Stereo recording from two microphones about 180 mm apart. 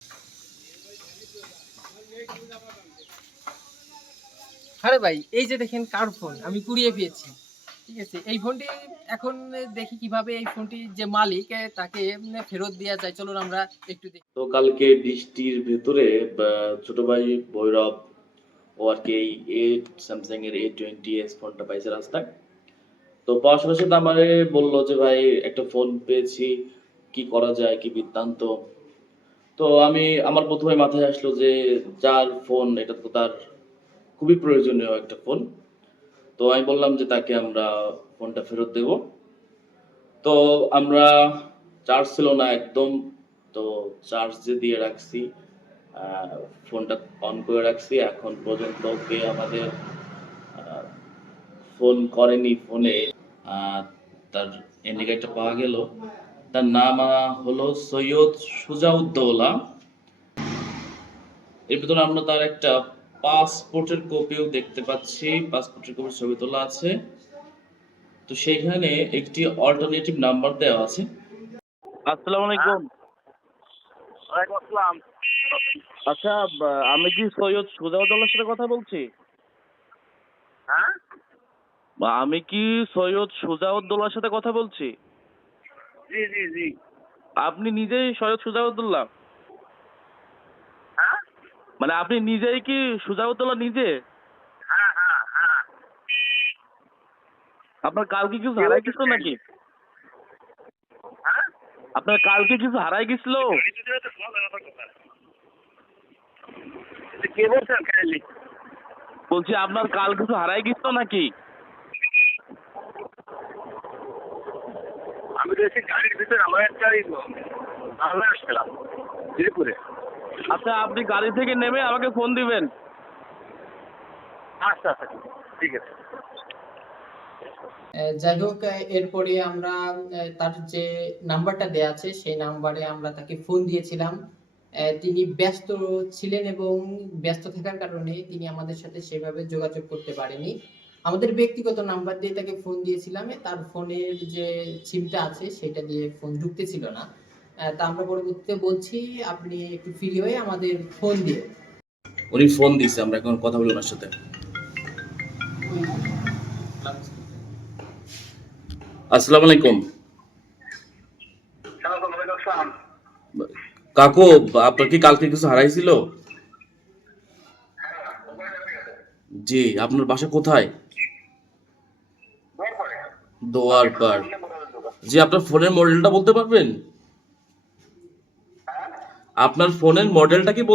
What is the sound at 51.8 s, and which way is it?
Speech, 10° left (ahead or behind).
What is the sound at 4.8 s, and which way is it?
Speech, centre (ahead or behind).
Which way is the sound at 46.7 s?
10° left (ahead or behind).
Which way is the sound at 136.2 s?
20° left (ahead or behind).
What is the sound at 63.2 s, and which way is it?
Speech, 10° left (ahead or behind).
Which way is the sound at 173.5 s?
Centre (ahead or behind).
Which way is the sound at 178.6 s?
Centre (ahead or behind).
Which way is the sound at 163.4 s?
Centre (ahead or behind).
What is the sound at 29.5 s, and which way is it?
A man's voice, 15° left (ahead or behind).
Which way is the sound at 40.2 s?
15° left (ahead or behind).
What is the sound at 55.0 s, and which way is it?
Speech, 10° left (ahead or behind).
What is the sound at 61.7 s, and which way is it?
Speech, 10° left (ahead or behind).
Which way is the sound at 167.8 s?
Centre (ahead or behind).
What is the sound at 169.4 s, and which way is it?
A man's voice, 5° right (ahead or behind).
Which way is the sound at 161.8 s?
5° left (ahead or behind).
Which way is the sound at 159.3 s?
5° left (ahead or behind).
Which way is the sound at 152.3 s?
Centre (ahead or behind).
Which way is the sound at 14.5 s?
15° left (ahead or behind).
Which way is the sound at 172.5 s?
Centre (ahead or behind).